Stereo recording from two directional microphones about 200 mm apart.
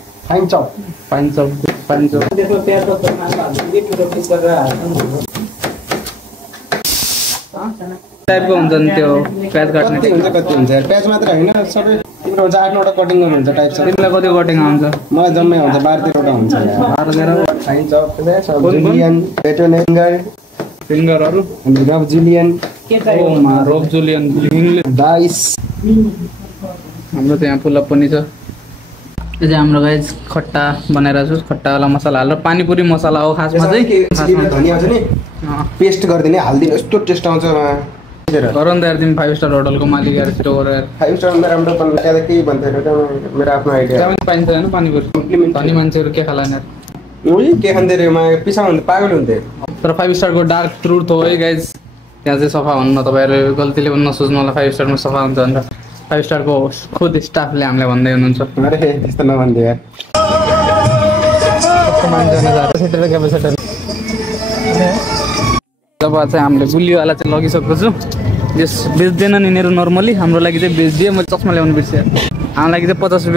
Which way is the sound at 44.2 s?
25° left (ahead or behind).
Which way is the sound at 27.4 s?
Centre (ahead or behind).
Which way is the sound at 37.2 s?
5° right (ahead or behind).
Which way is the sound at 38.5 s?
10° left (ahead or behind).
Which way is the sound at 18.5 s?
35° right (ahead or behind).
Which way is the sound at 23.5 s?
35° right (ahead or behind).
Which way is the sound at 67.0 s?
10° left (ahead or behind).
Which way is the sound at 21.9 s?
30° right (ahead or behind).